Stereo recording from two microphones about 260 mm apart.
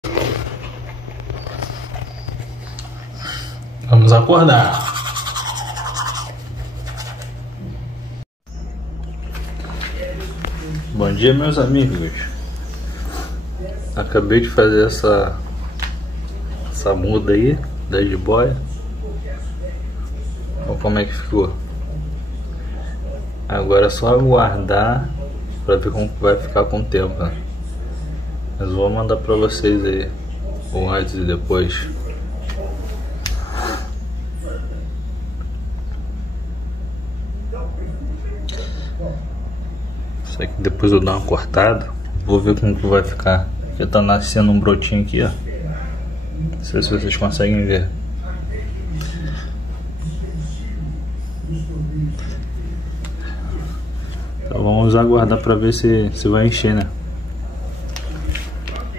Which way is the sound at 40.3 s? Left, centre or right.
Centre.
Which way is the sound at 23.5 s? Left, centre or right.
Centre.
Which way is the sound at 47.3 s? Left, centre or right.
Centre.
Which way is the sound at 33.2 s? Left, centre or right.
Centre.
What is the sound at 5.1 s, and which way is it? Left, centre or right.
Toothbrush, centre.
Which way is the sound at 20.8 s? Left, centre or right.
Centre.